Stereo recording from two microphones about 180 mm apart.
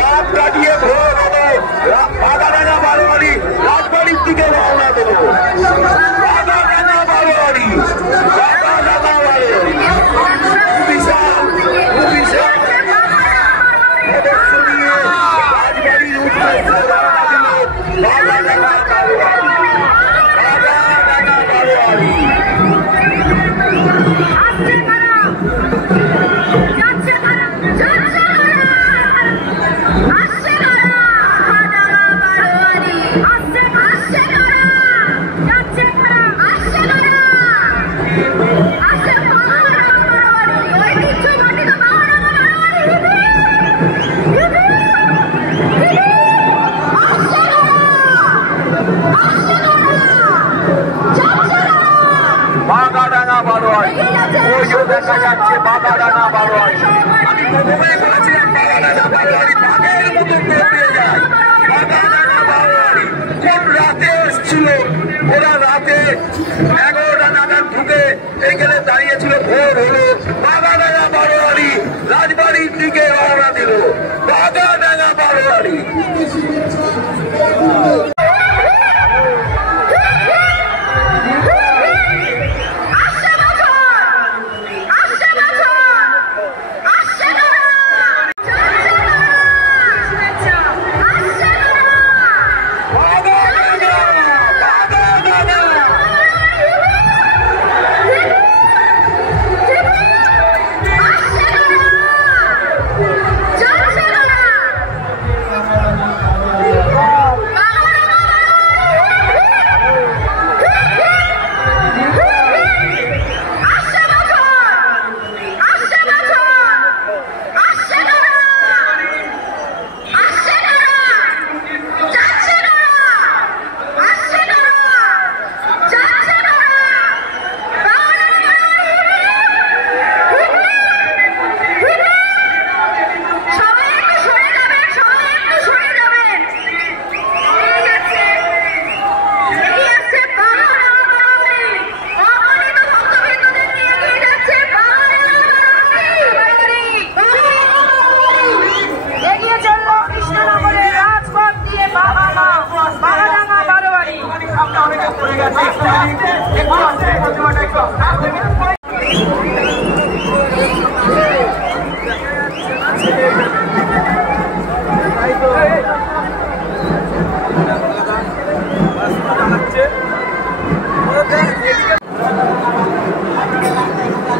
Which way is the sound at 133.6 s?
75° right (ahead or behind).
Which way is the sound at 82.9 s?
75° right (ahead or behind).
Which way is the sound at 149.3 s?
15° right (ahead or behind).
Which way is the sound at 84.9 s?
75° right (ahead or behind).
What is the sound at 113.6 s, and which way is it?
Music, 75° right (ahead or behind).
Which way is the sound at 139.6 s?
75° right (ahead or behind).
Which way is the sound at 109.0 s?
75° right (ahead or behind).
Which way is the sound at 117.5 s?
75° right (ahead or behind).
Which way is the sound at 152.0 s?
15° right (ahead or behind).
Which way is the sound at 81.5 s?
75° right (ahead or behind).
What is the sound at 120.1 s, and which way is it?
Children playing, 90° right.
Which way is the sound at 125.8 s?
75° right (ahead or behind).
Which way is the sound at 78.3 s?
75° right (ahead or behind).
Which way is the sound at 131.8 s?
75° right (ahead or behind).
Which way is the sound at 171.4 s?
50° right (ahead or behind).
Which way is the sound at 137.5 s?
75° right (ahead or behind).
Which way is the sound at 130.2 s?
75° right (ahead or behind).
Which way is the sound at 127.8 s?
75° right (ahead or behind).